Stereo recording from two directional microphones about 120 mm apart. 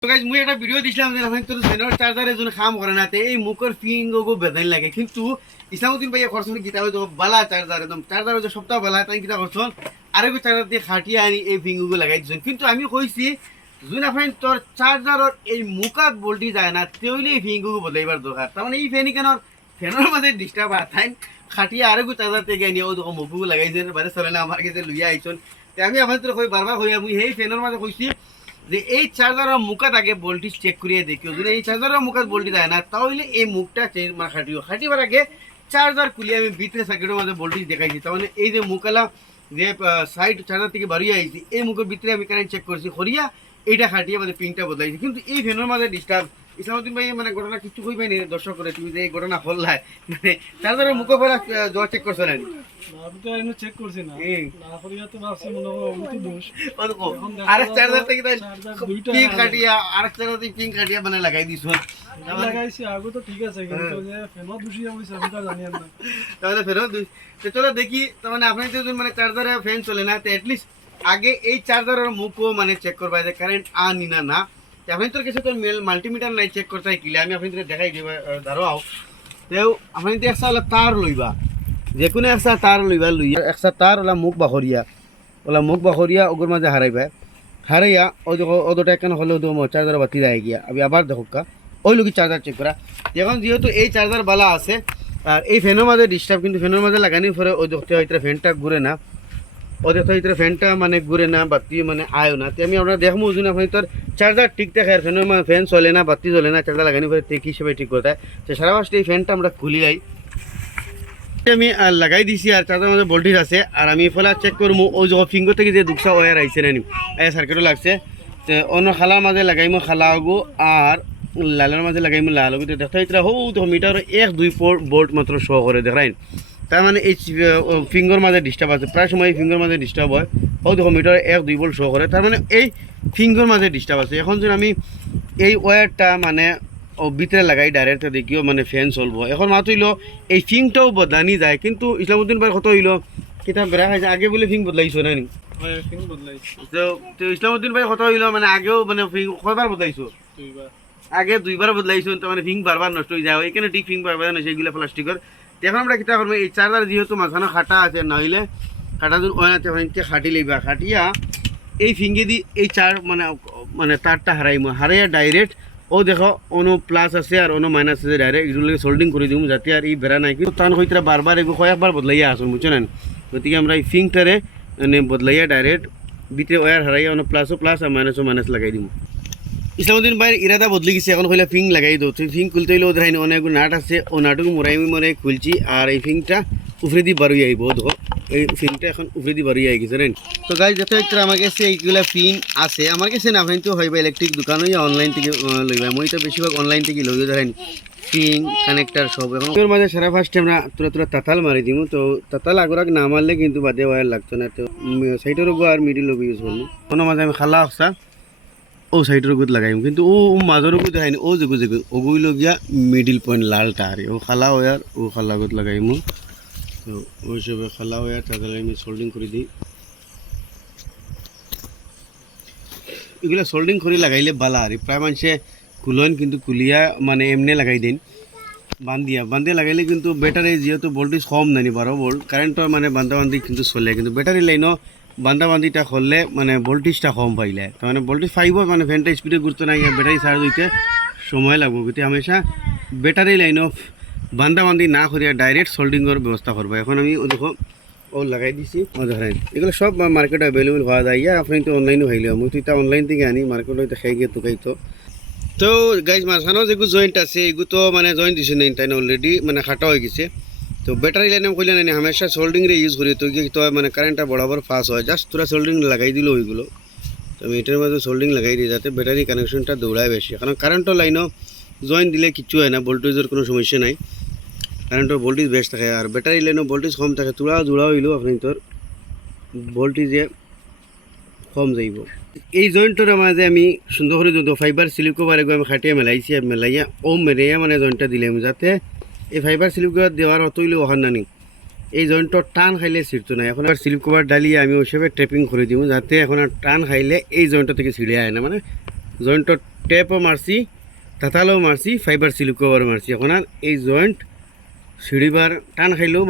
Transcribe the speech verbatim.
তো গাইস মুই একটা ভিডিও দিছিলাম যে এখন তোর জেনারেটর চার্জারের জন্য কাম করে না তে এই মুখের ফিঙ্গো বেদন লাগে কিন্তু ইসলামউদ্দিন ভাইয়া খরচন গীতা হইতো বালা চার্জার একদম চার্জার হইতো সপ্তাহ বালা তাই গীতা করছন আরেকো চার্জার দিয়ে খাটিয়ে আনি এই ফিঙ্গো লাগাই দিছন কিন্তু আমি কইছি যুন আপনি তোর চার্জারের এই মুখাত ভোল্টেজ যায় না তেইলে এই ফিঙ্গো বদলাইবার দরকার তার মানে এই ফ্যানি কেন ফ্যানের মধ্যে ডিস্টার্ব আথাইন খাটিয়ে আরেকো চার্জার থেকে নিয়ে ও দেখো মুখো লাগাইছেন বারে চলে না আমার কাছে লইয়া আইছন আমি আপনাদের কই বারবার কই আমি এই ফ্যানের মধ্যে কইছি যে এই চার্জারের মুখাত আগে ভোল্টেজ চেক করিয়ে দেখিও যদি এই চার্জারের মুখাত ভোল্টেজ যায় না তাহলে এই মুখটা চেঞ্জ মা খাটিও খাটিবার আগে চার্জার খুলে আমি ভিতরে সার্কিটের মধ্যে ভোল্টেজ দেখাইছি তার মানে এই যে মুখালা যে সাইড চার্জার থেকে বাড়িয়ে আইছি এই মুখের ভিতরে আমি কারেন্ট চেক করছি করিয়া এইটা খাটিয়ে আমাদের পিনটা বদলাইছি কিন্তু এই ফ্যানের মধ্যে ডিস্টার্ব ইসলামউদ্দিন ভাই মানে ঘটনা কিছু কই পাইনি দর্শক করে তুমি যে এই ঘটনা হল্লায় মানে চার্জারের মুখে পড়া জোর চেক করছ না আমি তো এনে চেক করছি না না করিয়া তো ভাবছি মনে হয় ওই দোষ ওদকো আরেক চার্জার থেকে পিন কাটিয়া আরেক চার্জার থেকে পিন কাটিয়া মানে লাগাই দিছ লাগাইছি আগে তো ঠিক আছে কিন্তু যে ফেনো দোষী হইছে আমি তো জানি না তাহলে ফেরো দোষ তো চলো দেখি তার মানে আপনি যদি মানে চার্জারে ফ্যান চলে না তো এট লিস্ট আগে এই চার্জারের মুখও মানে চেক করবা যে কারেন্ট আনি না না আপনি তোর কাছে তো মাল্টিমিটার নাই চেক করতে কিলে আমি আপনাদের দেখাই দিব ধরো আও তেও আপনি তো একটা তার লইবা যে কোনো একটা তার লইবা লইয়া একটা তার ওলা মুখ বাখরিয়া ওলা মুখ বাখরিয়া ওগর মাঝে হারাইবা হারাইয়া ও দেখো ও দুটা কেন হলেও তো চার্জার বাতি যায় গিয়া আমি আবার দেখো কা ওই লোক চার্জার চেক করা এখন যেহেতু এই চার্জার বালা আছে আর এই ফ্যানের মাঝে ডিস্টার্ব কিন্তু ফ্যানের মাঝে লাগানোর পরে ওই দেখতে হয়তো ফ্যানটা ঘুরে না ও দেখতে হয়তো ফ্যানটা মানে ঘুরে না বাতি মানে আয়ও না আমি আমরা দেখবো ওজন আপনি তোর চার্জার ঠিক থাকে আর ফ্যানের মানে ফ্যান চলে না বাতি চলে না চার্জার লাগানোর পরে ঠিক হিসেবে ঠিক করতে হয় তো সারা মাসটা এই ফ্যানটা আমরা খুলি যাই আমি লাগাই দিছি আর চার্জার মধ্যে ভোল্টেজ আছে আর আমি ফলে চেক করবো ওই যে ফিঙ্গো থেকে যে দুঃখা ওয়ার আইসে না নি এই সার্কিটও লাগছে অন্য খালার মাঝে লাগাইমো খালা আগো আর লালের মাঝে লাগাইমো লাল আগো দেখতে হইতরা হো তো মিটার এক দুই ভোল্ট মাত্র শো করে দেখাইন তার মানে এই ফিঙ্গর মাঝে ডিস্টার্ব আছে প্রায় সময় ফিঙ্গর মাঝে ডিস্টার্ব হয় ও দেখো মিটার এক দুই ভোল্ট শো করে তার মানে এই ফিঙ্গর মাঝে ডিস্টার্ব আছে এখন যদি আমি এই ওয়্যারটা মানে ও ভিতরে লাগাই ডাইরেক্ট দেখিও মানে ফ্যান চলবো এখন মাত্র হইলো এই ফিংটাও বদলানি যায় কিন্তু ইসলামউদ্দিন ভাই কত হইলো কিতাব বেড়া খাইছে আগে বলে ফিং বদলাইছো না নি ফিং বদলাইছো তো ইসলামউদ্দিন ভাই কত হইলো মানে আগেও মানে ফিং কয়বার বদলাইছো দুইবার আগে দুইবার বদলাইছো তো মানে ফিং বারবার নষ্ট হয়ে যায় এখানে ঠিক ফিং বারবার নষ্ট এগুলো প্লাস্টিকের এখন আমরা কিতা করবো এই চার্জার যেহেতু মাঝখানে খাটা আছে নইলে খাটা যদি ওই না তখন ইনকে খাটি লইবা খাটিয়া এই ফিঙ্গি দি এই চার মানে মানে তারটা হারাইমো হারাইয়া ডাইরেক্ট ও দেখো অনো প্লাস আছে আর অনো মাইনাস আছে ডাইরেক্ট এগুলোকে সোল্ডিং করে দিম যাতে আর এই বেড়া নাই কিন্তু তান হইতে বারবার এগুলো কয়েকবার বদলাইয়া আসুন বুঝছেন গতিকে আমরা এই ফিংটারে মানে বদলাইয়া ডাইরেক্ট ভিতরে ওয়ার হারাইয়া অনো প্লাসও প্লাস আর মাইনাসও মাইনাস লাগাই দিম ইসলামউদ্দিন ভাইয়ের ইরাদা বদলে গেছে এখন হইলে ফিং লাগাই দো তুই ফিং খুলতে হইলে ওদের অনেকগুলো নাট আছে ও নাটুকু মোড়াই মোড়াই খুলছি আর এই ফিংটা উপরে দিয়ে বারুই আইব দেখো এই ফিংটা এখন উপরে দিয়ে বারুই আই গেছে রেন তো গাইজ যত একটা আমার কাছে এইগুলা ফিন আছে আমার কাছে না কিন্তু হইবা ইলেকট্রিক দোকান হইয়া অনলাইন থেকে লইবা মই তো বেশিরভাগ অনলাইন থেকে লই ধরেন ফিং কানেক্টার সব এখন এর মাঝে সারা ফার্স্ট আমরা তুরা তুরা তাতাল মারি দিমু তো তাতাল আগরাক না মারলে কিন্তু বাদে ওয়্যার লাগতো না তো সাইডের গো আর মিডিল গো ইউজ করব কোনো মাঝে আমি খালা হসা ও সাইডের গো লাগাইম কিন্তু ও মাঝের গো দেখাইনি ও যে গো যে ও গইল গিয়া মিডিল পয়েন্ট লালটা আরে ও খালা ওয়্যার ও খালা গো লাগাইমু তো ওই সব খালা ওয়্যার তাহলে আমি সোল্ডিং করে দিই এগুলো সোল্ডিং করে লাগাইলে ভালো আর প্রায় মানুষে কুলন কিন্তু কুলিয়া মানে এমনি লাগাই দিন বান্ধিয়া বান্ধিয়া লাগাইলে কিন্তু ব্যাটারি যেহেতু ভোল্টেজ কম নানি বারো ভোল্ট কারেন্টর মানে বান্ধা বান্ধি কিন্তু চলে কিন্তু ব্যাটারি লাইনও বান্ধা বান্ধিটা করলে মানে ভোল্টেজটা কম পাইলে তার মানে ভোল্টেজ পাইব মানে ফ্যানটা স্পিডে ঘুরতে না ব্যাটারি চার্জ দিতে সময় লাগবে কিন্তু হামেশা ব্যাটারি লাইনও বান্ধা বান্ধি না করিয়া ডাইরেক্ট সোল্ডিংয়ের ব্যবস্থা করবো এখন আমি দেখো ও লাগাই দিছি ও ধরেন এগুলো সব মার্কেটে অ্যাভেলেবল হওয়া যায় ইয়া আপনি তো অনলাইনও হইলে আমি তো এটা অনলাইন থেকে আনি মার্কেটে দেখাই গিয়ে তোকাইতো তো গাইজ মাঝখানেও যেগুলো জয়েন্ট আছে এগুলো তো মানে জয়েন্ট দিছে না তাই অলরেডি মানে খাটা হয়ে গেছে তো ব্যাটারি লাইনে কইলে না হামেশা সোল্ডিংরে ইউজ করি তো কি তো মানে কারেন্টটা বরাবর ফাস্ট হয় জাস্ট তোরা সোল্ডিং লাগাই দিল ওইগুলো তো আমি এটার মধ্যে সোল্ডিং লাগাই দিই যাতে ব্যাটারি কানেকশনটা দৌড়ায় বেশি কারণ কারেন্টের লাইনও জয়েন্ট দিলে কিচ্ছু হয় না ভোল্টেজের কোনো সমস্যা নাই কারেন্টের ভোল্টেজ বেশ থাকে আর ব্যাটারি লাইনও ভোল্টেজ কম থাকে তোরা জোড়া হইলো আপনি তোর ভোল্টেজে কম যাইব এই জয়েন্টর মাঝে আমি সুন্দর করে যদি ফাইবার সিলিকোবার এগুলো আমি খাটিয়ে মেলাইছি মেলাইয়া ও মেরিয়া মানে জয়েন্টটা দিলাম যাতে এই ফাইবার সিলিকোবার দেওয়ার অতইলে ওখান নানি এই জয়েন্টর টান খাইলে ছিঁড়তো না এখন আর সিলিকোবার ডালিয়ে আমি ওইসবে ট্যাপিং করে দিব যাতে এখন আর টান খাইলে এই জয়েন্টর থেকে ছিঁড়ে আয় না মানে জয়েন্টর ট্যাপও মারছি তাতালেও মারছি ফাইবার সিলিকোবার মারছি এখন আর এই জয়েন্ট ছিঁড়িবার টান খাইলেও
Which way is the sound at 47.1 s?
25° right (ahead or behind).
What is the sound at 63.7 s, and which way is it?
A man's voice, 20° right (ahead or behind).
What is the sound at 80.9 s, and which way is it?
Speech, 35° right (ahead or behind).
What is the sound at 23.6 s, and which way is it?
Speech, 30° right (ahead or behind).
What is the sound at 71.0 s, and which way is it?
Speech, 25° right (ahead or behind).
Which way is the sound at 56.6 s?
20° right (ahead or behind).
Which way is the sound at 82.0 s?
50° right (ahead or behind).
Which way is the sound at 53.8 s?
25° right (ahead or behind).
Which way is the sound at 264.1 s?
35° right (ahead or behind).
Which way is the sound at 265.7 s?
90° right.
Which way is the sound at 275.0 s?
25° right (ahead or behind).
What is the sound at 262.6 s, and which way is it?
Speech, 55° right (ahead or behind).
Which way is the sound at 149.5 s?
15° right (ahead or behind).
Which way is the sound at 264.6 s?
30° right (ahead or behind).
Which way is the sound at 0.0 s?
15° right (ahead or behind).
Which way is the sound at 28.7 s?
35° right (ahead or behind).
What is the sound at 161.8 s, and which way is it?
Speech, 55° right (ahead or behind).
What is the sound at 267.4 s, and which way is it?
Speech, 80° right.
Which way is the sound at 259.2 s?
60° right (ahead or behind).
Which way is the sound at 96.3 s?
80° right.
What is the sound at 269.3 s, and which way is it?
Speech, 60° right (ahead or behind).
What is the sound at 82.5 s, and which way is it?
Speech, 30° right (ahead or behind).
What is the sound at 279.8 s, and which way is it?
Speech, 90° right.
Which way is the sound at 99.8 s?
90° right.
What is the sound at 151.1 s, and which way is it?
A man's voice, 15° right (ahead or behind).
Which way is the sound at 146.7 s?
5° right (ahead or behind).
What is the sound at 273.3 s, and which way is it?
Speech, 75° right (ahead or behind).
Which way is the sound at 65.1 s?
20° right (ahead or behind).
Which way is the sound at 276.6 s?
45° right (ahead or behind).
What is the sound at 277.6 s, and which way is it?
Speech, 85° right.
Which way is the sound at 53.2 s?
55° right (ahead or behind).